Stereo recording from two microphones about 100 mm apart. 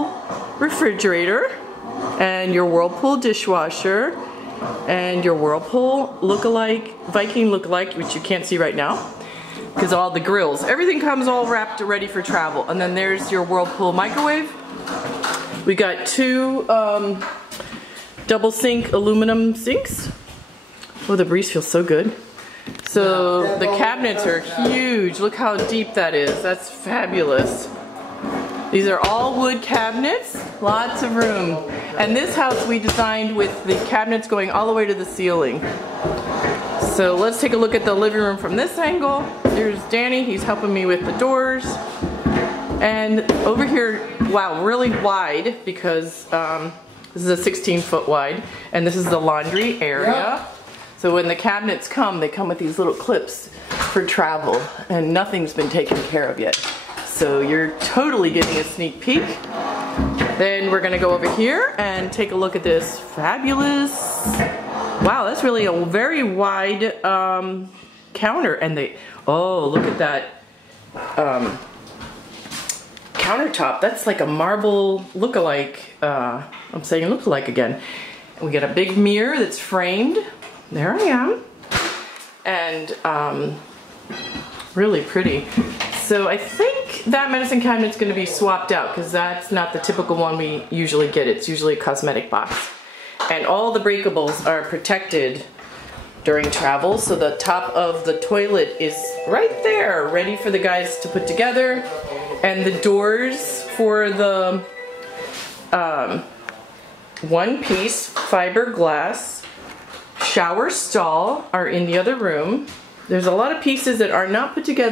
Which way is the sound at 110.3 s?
10° left (ahead or behind).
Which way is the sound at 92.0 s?
30° left (ahead or behind).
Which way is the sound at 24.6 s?
15° left (ahead or behind).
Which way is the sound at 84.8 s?
5° left (ahead or behind).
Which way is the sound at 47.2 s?
5° left (ahead or behind).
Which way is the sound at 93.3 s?
20° left (ahead or behind).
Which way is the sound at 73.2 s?
5° left (ahead or behind).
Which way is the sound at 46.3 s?
20° left (ahead or behind).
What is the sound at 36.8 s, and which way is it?
A woman's voice, centre (ahead or behind).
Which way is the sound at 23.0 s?
15° left (ahead or behind).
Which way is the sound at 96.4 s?
5° left (ahead or behind).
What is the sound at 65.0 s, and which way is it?
A woman's voice, 15° left (ahead or behind).